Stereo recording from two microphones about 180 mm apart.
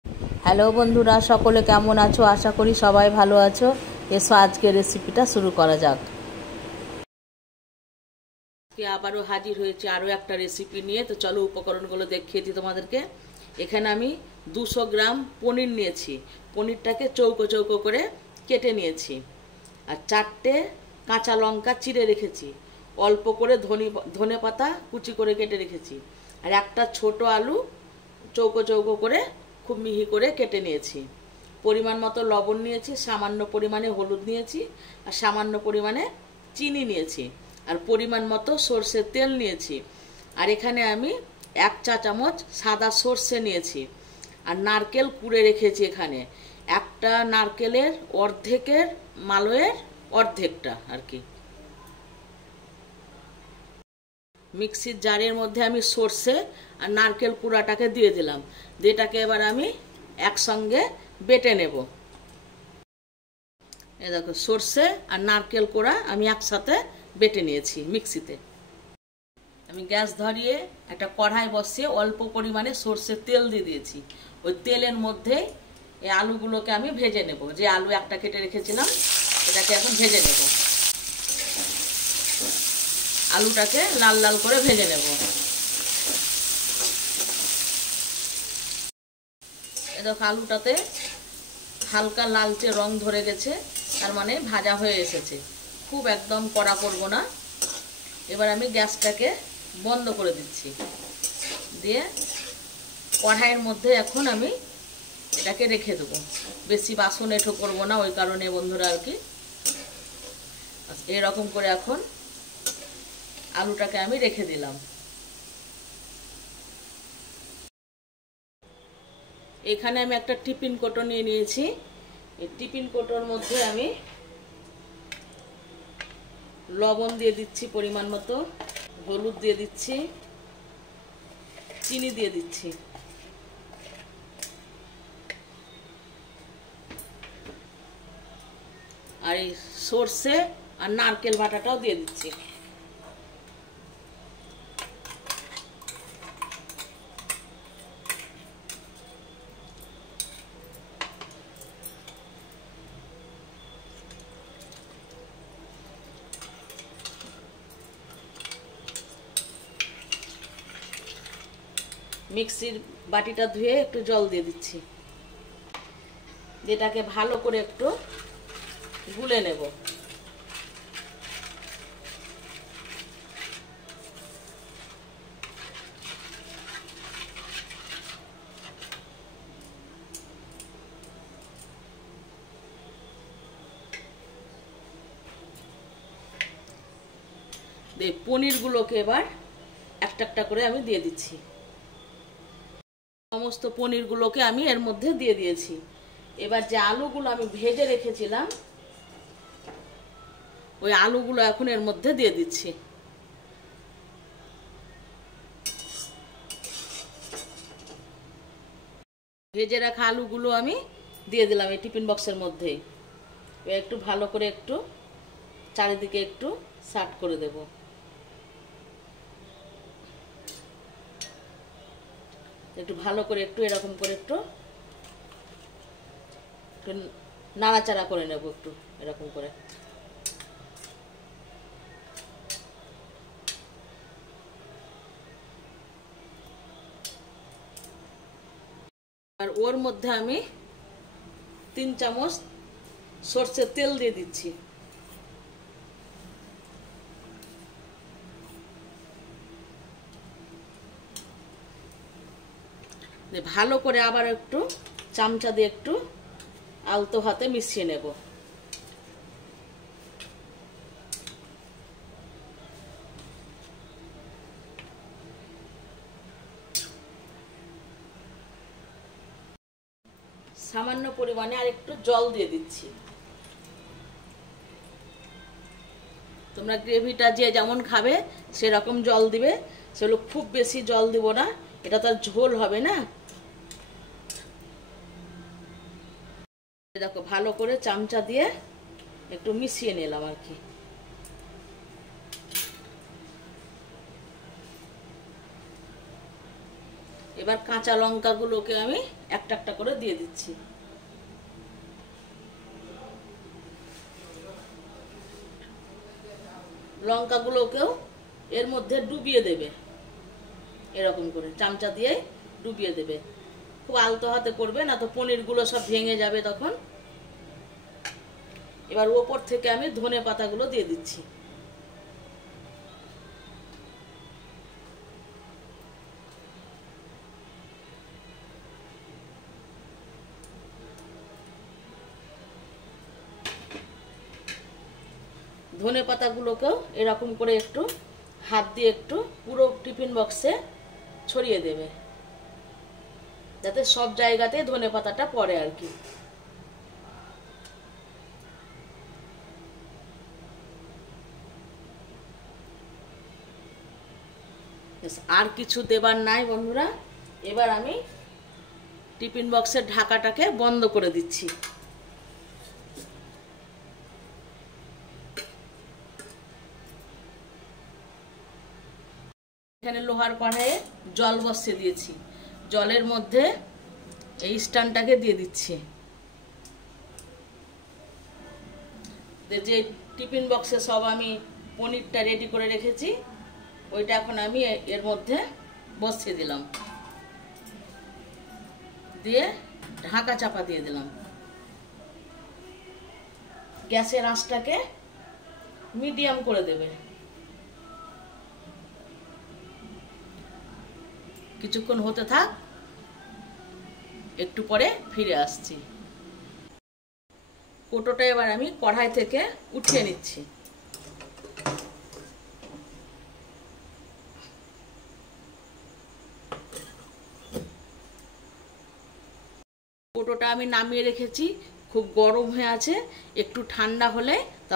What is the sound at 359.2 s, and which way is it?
A woman's voice, 65° left (ahead or behind).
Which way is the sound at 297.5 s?
50° left (ahead or behind).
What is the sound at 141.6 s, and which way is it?
Speech, 40° left (ahead or behind).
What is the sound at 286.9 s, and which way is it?
Speech, 60° left (ahead or behind).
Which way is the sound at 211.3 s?
50° left (ahead or behind).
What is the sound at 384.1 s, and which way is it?
A woman's voice, 45° left (ahead or behind).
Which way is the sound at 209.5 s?
65° left (ahead or behind).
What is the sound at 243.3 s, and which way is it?
Speech, 45° left (ahead or behind).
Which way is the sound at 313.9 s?
45° left (ahead or behind).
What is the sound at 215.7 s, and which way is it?
Speech, 35° left (ahead or behind).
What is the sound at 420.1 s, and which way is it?
A woman's voice, 70° left (ahead or behind).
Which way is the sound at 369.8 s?
65° left (ahead or behind).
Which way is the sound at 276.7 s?
65° left (ahead or behind).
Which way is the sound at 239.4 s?
70° left (ahead or behind).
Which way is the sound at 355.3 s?
65° left (ahead or behind).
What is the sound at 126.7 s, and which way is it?
Speech, 45° left (ahead or behind).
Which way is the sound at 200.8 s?
65° left (ahead or behind).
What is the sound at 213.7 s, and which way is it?
Speech, 35° left (ahead or behind).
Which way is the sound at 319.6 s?
50° left (ahead or behind).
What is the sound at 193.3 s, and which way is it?
Speech, 60° left (ahead or behind).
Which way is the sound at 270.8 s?
50° left (ahead or behind).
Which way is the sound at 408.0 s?
70° left (ahead or behind).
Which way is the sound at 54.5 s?
65° left (ahead or behind).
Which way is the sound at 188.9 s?
50° left (ahead or behind).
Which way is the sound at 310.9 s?
45° left (ahead or behind).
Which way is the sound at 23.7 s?
70° left (ahead or behind).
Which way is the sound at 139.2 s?
50° left (ahead or behind).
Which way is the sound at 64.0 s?
65° left (ahead or behind).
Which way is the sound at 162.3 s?
40° left (ahead or behind).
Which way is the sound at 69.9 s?
70° left (ahead or behind).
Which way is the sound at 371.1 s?
65° left (ahead or behind).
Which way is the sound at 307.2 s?
45° left (ahead or behind).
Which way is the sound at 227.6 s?
30° left (ahead or behind).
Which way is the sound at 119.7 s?
65° left (ahead or behind).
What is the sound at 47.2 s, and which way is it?
Speech, 65° left (ahead or behind).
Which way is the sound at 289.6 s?
50° left (ahead or behind).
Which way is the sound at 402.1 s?
65° left (ahead or behind).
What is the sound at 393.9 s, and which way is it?
A woman's voice, 60° left (ahead or behind).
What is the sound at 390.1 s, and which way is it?
A woman's voice, 65° left (ahead or behind).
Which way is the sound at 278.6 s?
55° left (ahead or behind).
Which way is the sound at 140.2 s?
60° left (ahead or behind).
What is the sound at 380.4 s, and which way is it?
A woman's voice, 50° left (ahead or behind).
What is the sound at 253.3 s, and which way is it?
A woman's voice, 65° left (ahead or behind).